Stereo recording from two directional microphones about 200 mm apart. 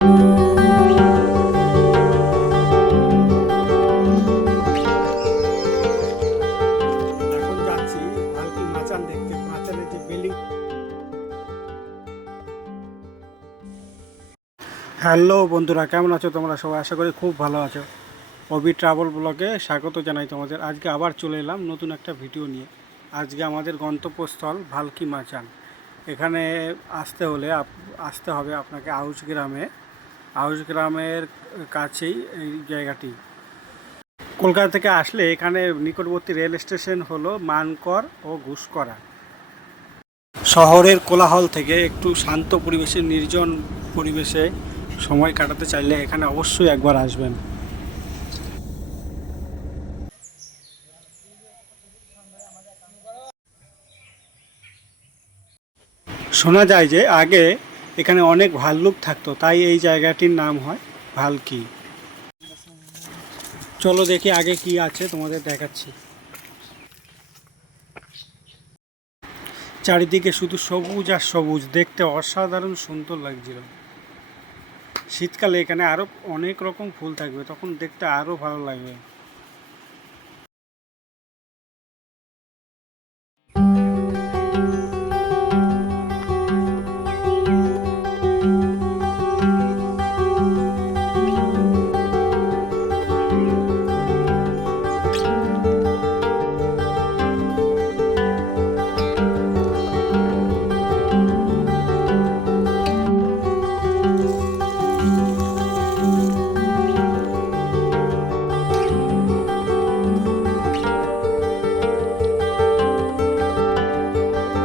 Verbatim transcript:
Hello বন্ধুরা, কেমন আছো তোমরা সবাই? আশা করি খুব ভালো আছো। অভি ট্রাভেল ব্লগে স্বাগত জানাই তোমাদের। আজকে আবার চলে এলাম নতুন একটা ভিডিও নিয়ে। আজকে আমাদের গন্তব্যস্থল ভালকি মাচান। এখানে আসতে হলে আসতে হবে আপনাকে আউশ গ্রামে। আউশ গ্রামের কাছেই এই জায়গাটি। কলকাতা থেকে আসলে এখানে নিকটবর্তী রেল স্টেশন হলো মানকর ও ঘুষকরা। শহরের কোলাহল থেকে একটু শান্ত পরিবেশে, নির্জন পরিবেশে সময় কাটাতে চাইলে এখানে অবশ্যই একবার আসবেন। শোনা যায় যে আগে এখানে অনেক ভাল্লুক থাকতো, তাই এই জায়গাটির নাম হয় ভালকি। চলো দেখি আগে কি আছে, তোমাদের দেখাচ্ছি। চারিদিকে শুধু সবুজ আর সবুজ, দেখতে অসাধারণ সুন্দর লাগছিল। শীতকালে এখানে আরো অনেক রকম ফুল থাকবে, তখন দেখতে আরো ভালো লাগবে।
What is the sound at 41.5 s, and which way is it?
Speech, 50° right (ahead or behind).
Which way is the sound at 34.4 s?
15° right (ahead or behind).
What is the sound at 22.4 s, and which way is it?
Speech, 25° right (ahead or behind).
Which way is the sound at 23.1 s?
15° right (ahead or behind).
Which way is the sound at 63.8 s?
35° right (ahead or behind).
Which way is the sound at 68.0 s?
5° right (ahead or behind).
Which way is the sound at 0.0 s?
Centre (ahead or behind).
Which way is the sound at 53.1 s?
25° left (ahead or behind).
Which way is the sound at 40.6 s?
5° left (ahead or behind).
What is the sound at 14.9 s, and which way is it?
Speech, 15° right (ahead or behind).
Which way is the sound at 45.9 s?
50° right (ahead or behind).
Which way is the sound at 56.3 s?
15° right (ahead or behind).